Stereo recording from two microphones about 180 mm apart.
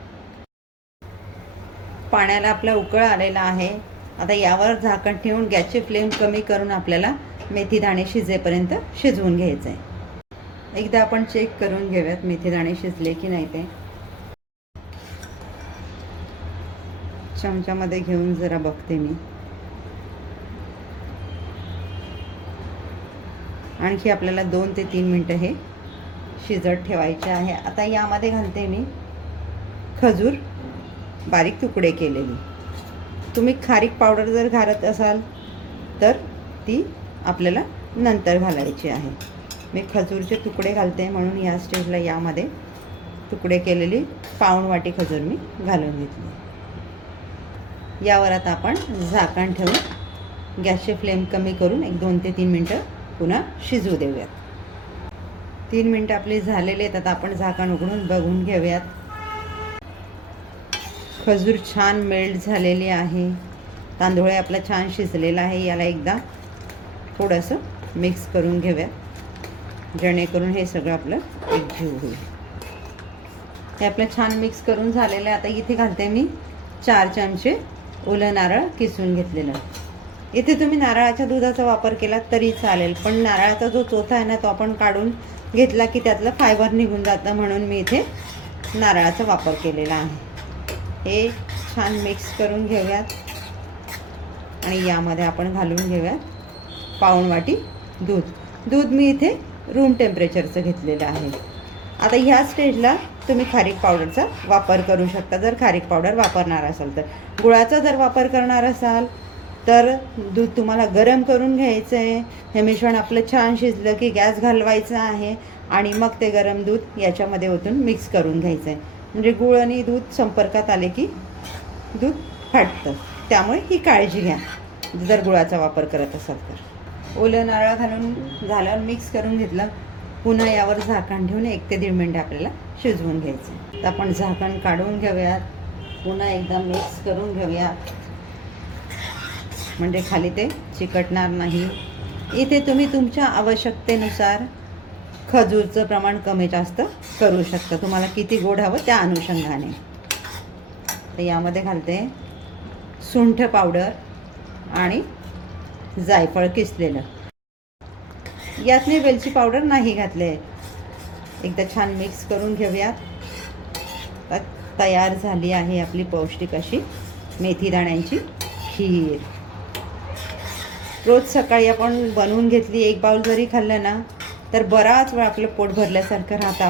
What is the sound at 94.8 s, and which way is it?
Speech, 55° right (ahead or behind).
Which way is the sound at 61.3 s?
55° right (ahead or behind).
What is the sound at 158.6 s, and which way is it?
A woman's voice, 60° right (ahead or behind).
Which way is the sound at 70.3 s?
55° right (ahead or behind).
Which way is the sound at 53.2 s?
45° right (ahead or behind).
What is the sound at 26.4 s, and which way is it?
Speech, 60° right (ahead or behind).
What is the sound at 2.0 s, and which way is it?
A woman's voice, 55° right (ahead or behind).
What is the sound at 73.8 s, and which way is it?
A woman's voice, 60° right (ahead or behind).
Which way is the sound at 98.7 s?
55° right (ahead or behind).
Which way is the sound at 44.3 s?
50° right (ahead or behind).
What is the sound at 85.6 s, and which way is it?
A woman's voice, 55° right (ahead or behind).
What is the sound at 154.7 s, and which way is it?
Speech, 60° right (ahead or behind).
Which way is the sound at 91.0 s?
60° right (ahead or behind).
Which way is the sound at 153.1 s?
60° right (ahead or behind).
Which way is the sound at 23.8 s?
60° right (ahead or behind).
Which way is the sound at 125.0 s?
55° right (ahead or behind).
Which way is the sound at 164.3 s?
50° right (ahead or behind).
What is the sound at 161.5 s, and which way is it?
A woman's voice, 55° right (ahead or behind).